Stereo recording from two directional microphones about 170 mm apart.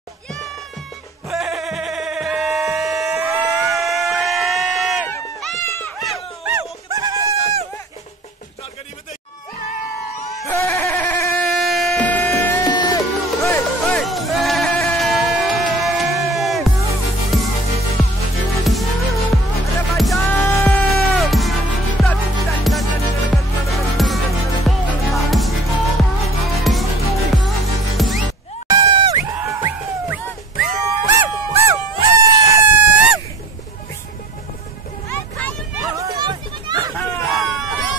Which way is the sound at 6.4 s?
15° right (ahead or behind).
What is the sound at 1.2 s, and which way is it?
Music, centre (ahead or behind).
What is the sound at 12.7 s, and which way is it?
Music, 25° left (ahead or behind).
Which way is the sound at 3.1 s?
15° right (ahead or behind).